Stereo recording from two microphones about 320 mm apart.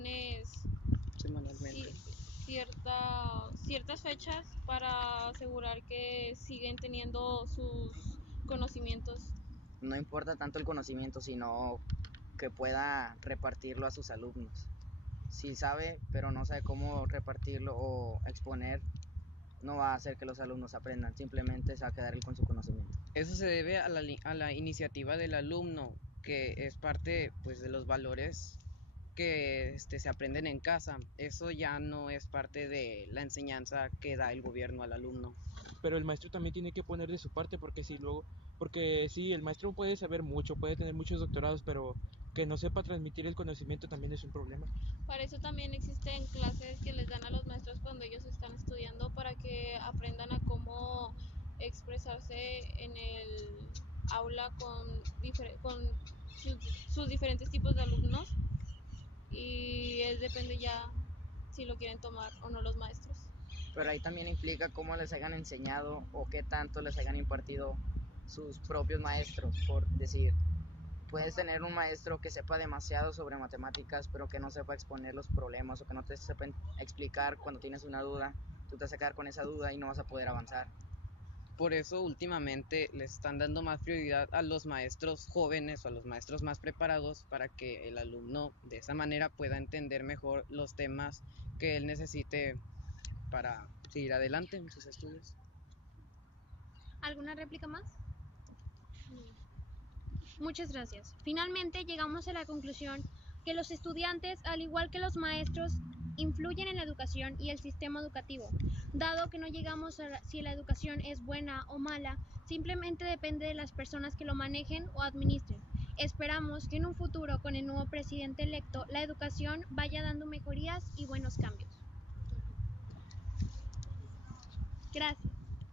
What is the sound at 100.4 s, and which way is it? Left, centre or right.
A woman's voice, centre.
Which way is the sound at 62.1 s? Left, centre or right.
Left.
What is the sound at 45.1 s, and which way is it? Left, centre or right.
Speech, centre.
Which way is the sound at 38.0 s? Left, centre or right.
Right.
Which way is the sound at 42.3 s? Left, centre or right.
Centre.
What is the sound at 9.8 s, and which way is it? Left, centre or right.
Speech, centre.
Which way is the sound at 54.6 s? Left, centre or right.
Left.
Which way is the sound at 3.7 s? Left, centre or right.
Left.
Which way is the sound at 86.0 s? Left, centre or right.
Left.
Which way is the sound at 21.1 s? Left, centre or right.
Centre.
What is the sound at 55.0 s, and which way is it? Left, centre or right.
Speech, centre.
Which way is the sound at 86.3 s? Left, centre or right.
Left.